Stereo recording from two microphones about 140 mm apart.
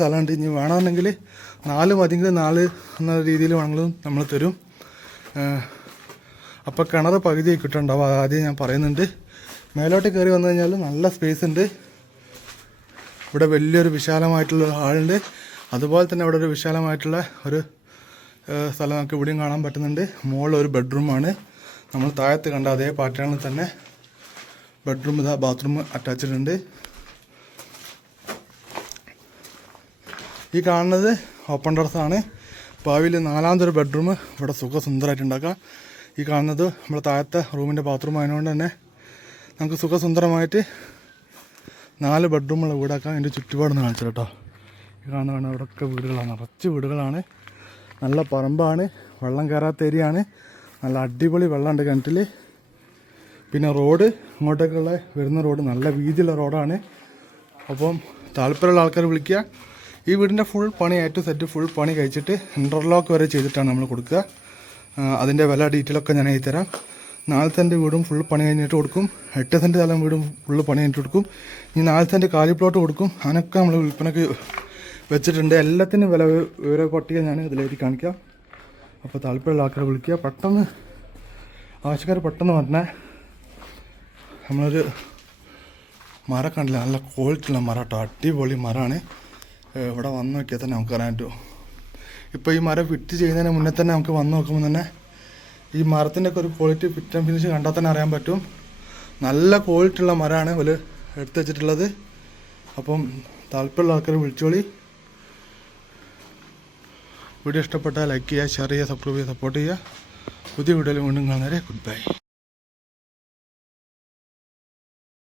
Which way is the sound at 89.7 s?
5° right (ahead or behind).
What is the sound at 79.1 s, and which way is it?
Speech, 20° right (ahead or behind).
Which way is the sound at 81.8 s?
10° right (ahead or behind).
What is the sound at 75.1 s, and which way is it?
Speech, 10° right (ahead or behind).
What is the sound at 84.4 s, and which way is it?
Speech, 5° right (ahead or behind).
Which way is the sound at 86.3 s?
Centre (ahead or behind).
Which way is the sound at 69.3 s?
20° left (ahead or behind).